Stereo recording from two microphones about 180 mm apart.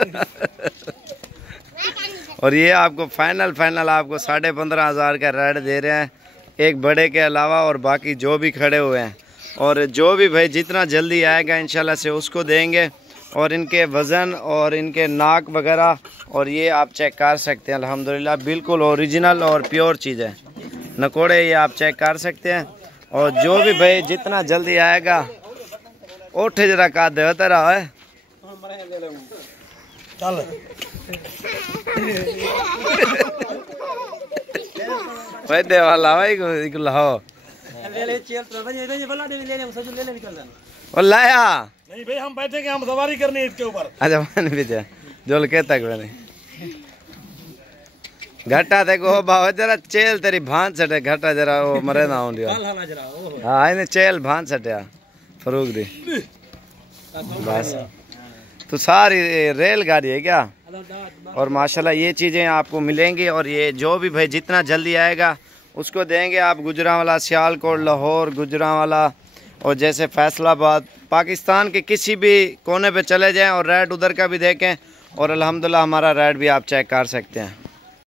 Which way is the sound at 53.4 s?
5° right (ahead or behind).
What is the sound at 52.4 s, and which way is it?
Speech, 70° right (ahead or behind).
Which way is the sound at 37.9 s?
25° right (ahead or behind).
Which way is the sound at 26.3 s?
5° right (ahead or behind).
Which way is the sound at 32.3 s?
40° left (ahead or behind).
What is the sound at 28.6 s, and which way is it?
Speech, 25° left (ahead or behind).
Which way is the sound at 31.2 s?
40° left (ahead or behind).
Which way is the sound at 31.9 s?
60° left (ahead or behind).